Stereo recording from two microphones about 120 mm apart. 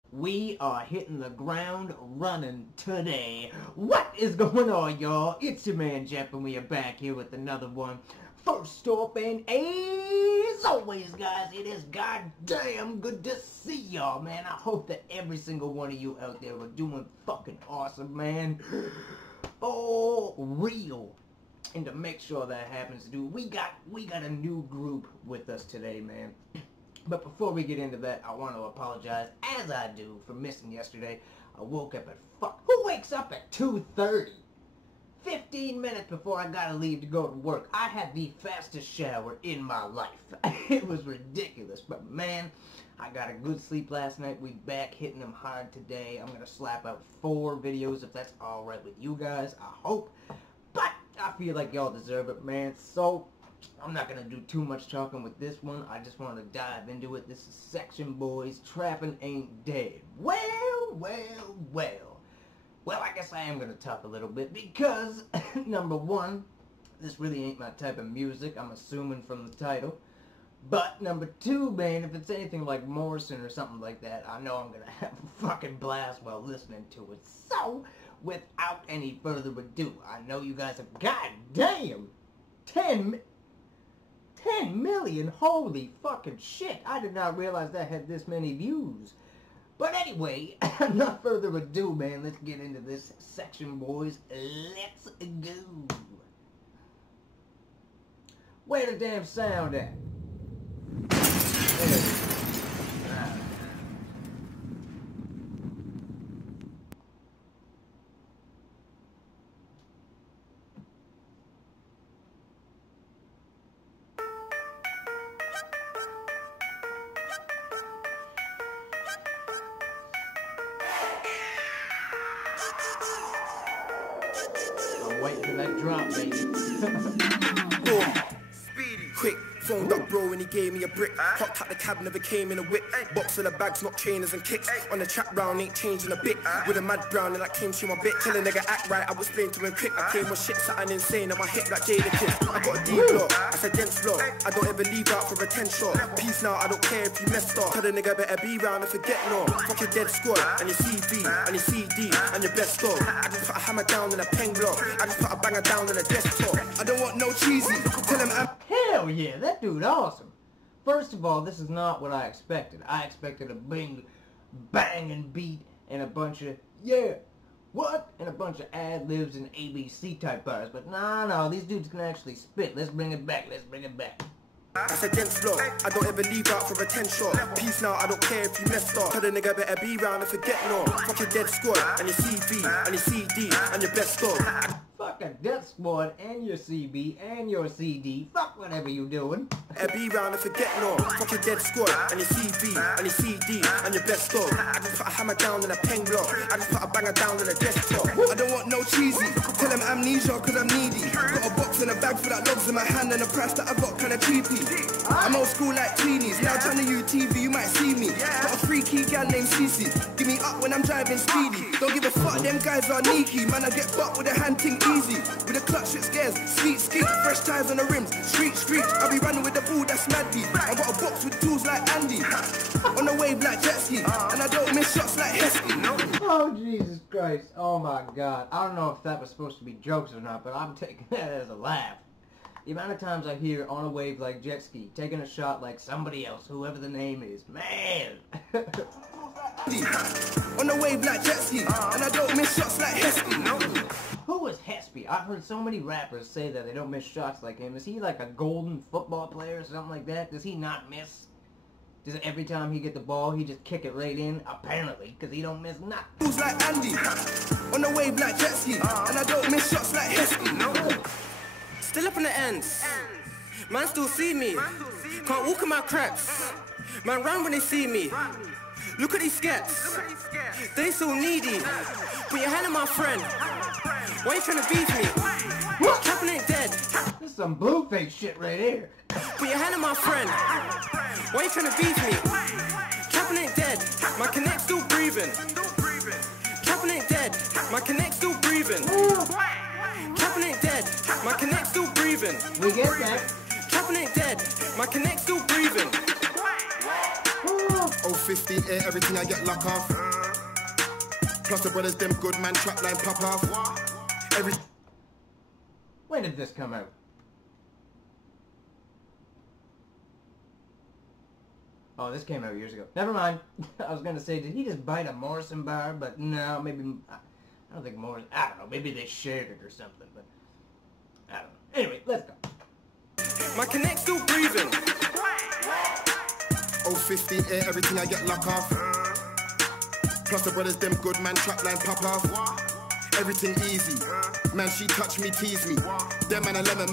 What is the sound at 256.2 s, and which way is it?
Music, centre (ahead or behind).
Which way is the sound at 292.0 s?
Centre (ahead or behind).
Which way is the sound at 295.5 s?
Centre (ahead or behind).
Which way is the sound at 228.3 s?
15° left (ahead or behind).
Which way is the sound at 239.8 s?
Centre (ahead or behind).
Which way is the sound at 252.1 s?
15° left (ahead or behind).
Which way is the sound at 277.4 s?
15° left (ahead or behind).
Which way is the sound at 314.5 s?
15° left (ahead or behind).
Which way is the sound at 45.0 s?
15° left (ahead or behind).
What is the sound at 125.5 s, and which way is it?
Music, 15° left (ahead or behind).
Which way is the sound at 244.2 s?
10° left (ahead or behind).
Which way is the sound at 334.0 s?
15° right (ahead or behind).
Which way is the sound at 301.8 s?
Centre (ahead or behind).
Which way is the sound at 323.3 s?
Centre (ahead or behind).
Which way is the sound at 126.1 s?
Centre (ahead or behind).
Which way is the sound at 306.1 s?
15° left (ahead or behind).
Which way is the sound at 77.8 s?
10° left (ahead or behind).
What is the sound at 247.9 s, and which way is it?
Speech, 15° left (ahead or behind).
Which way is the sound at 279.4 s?
Centre (ahead or behind).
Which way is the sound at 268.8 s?
Centre (ahead or behind).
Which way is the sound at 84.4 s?
20° left (ahead or behind).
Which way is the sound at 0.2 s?
15° left (ahead or behind).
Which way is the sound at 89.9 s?
15° left (ahead or behind).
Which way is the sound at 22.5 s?
10° left (ahead or behind).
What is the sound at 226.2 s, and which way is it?
Speech, 15° left (ahead or behind).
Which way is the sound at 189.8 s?
Centre (ahead or behind).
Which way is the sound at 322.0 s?
15° left (ahead or behind).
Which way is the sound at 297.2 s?
Centre (ahead or behind).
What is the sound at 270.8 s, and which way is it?
Music, centre (ahead or behind).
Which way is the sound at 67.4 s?
15° left (ahead or behind).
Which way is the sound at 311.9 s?
15° left (ahead or behind).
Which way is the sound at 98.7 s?
15° left (ahead or behind).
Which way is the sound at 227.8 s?
40° left (ahead or behind).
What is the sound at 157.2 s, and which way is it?
Music, centre (ahead or behind).